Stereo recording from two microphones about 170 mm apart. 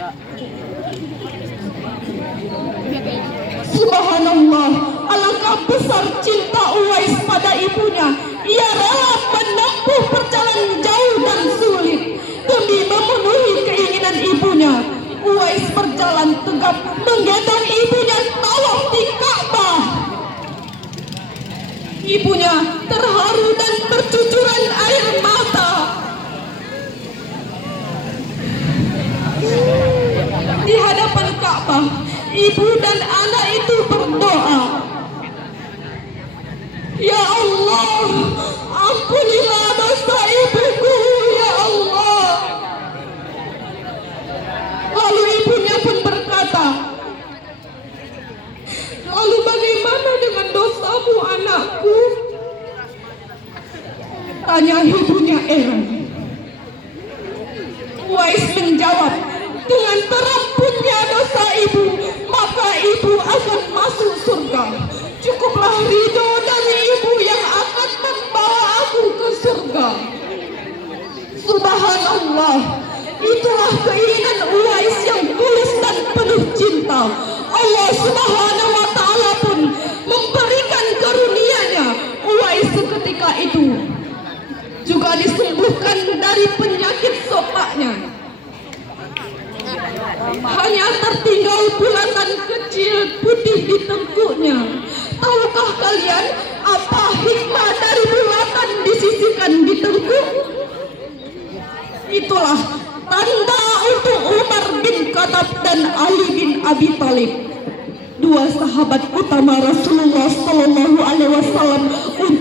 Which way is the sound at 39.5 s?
15° left (ahead or behind).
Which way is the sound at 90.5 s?
10° left (ahead or behind).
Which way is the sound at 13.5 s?
15° left (ahead or behind).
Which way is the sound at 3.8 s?
20° left (ahead or behind).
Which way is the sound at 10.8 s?
15° left (ahead or behind).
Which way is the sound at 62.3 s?
15° left (ahead or behind).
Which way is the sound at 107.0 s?
40° left (ahead or behind).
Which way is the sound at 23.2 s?
15° left (ahead or behind).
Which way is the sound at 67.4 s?
20° left (ahead or behind).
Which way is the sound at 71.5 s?
20° left (ahead or behind).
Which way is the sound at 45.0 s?
15° left (ahead or behind).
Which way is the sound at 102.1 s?
15° left (ahead or behind).